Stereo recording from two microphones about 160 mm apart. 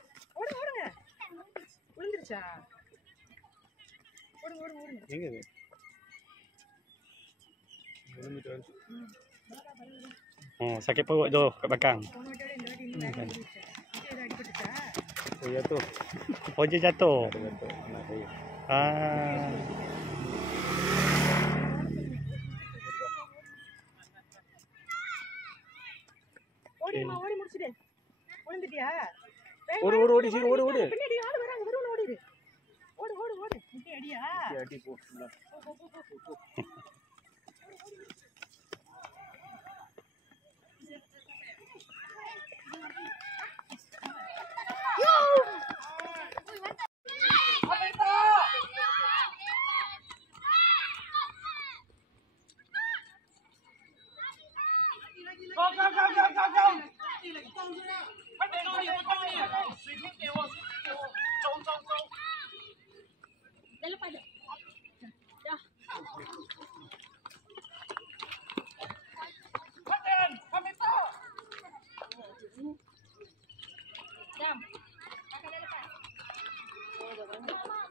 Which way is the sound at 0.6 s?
15° left (ahead or behind).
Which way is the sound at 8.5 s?
10° left (ahead or behind).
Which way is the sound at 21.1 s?
20° left (ahead or behind).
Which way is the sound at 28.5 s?
15° left (ahead or behind).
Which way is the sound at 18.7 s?
25° right (ahead or behind).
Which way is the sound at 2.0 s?
20° left (ahead or behind).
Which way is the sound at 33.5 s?
10° left (ahead or behind).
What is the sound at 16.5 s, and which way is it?
Speech, 20° right (ahead or behind).